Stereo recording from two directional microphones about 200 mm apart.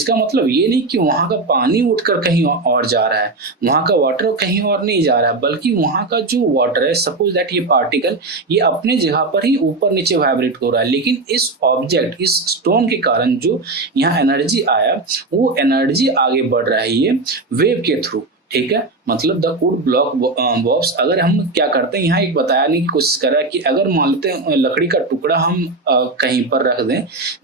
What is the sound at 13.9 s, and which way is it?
Speech, 55° right (ahead or behind).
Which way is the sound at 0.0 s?
50° right (ahead or behind).